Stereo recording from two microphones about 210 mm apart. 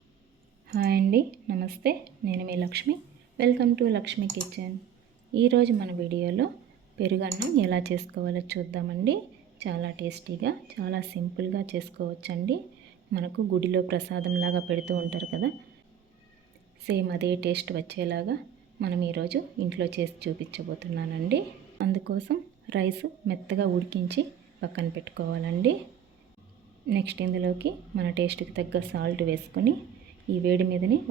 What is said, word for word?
Hi అండి, నమస్తే. నేను మీ Lakshmi. Welcome to Lakshmi kitchen. ఈరోజు మన వీడియోలో పెరుగన్నం ఎలా చేసుకోవాలో చూద్దామండి. చాలా టేస్టీగా, చాలా సింపుల్గా చేసుకోవచ్చండి. మనకు గుడిలో ప్రసాదంలాగా పెడుతూ ఉంటారు కదా, సేమ్ అదే టేస్ట్ వచ్చేలాగా మనం ఈరోజు ఇంట్లో చేసి చూపించబోతున్నానండి. అందుకోసం రైస్ మెత్తగా ఉడికించి పక్కన పెట్టుకోవాలండి. నెక్స్ట్ ఇందులోకి మన టేస్ట్కి తగ్గ సాల్ట్ వేసుకొని ఈ వేడి మీదని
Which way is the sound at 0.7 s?
50° right (ahead or behind).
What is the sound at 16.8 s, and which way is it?
Speech, 50° right (ahead or behind).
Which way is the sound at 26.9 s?
55° right (ahead or behind).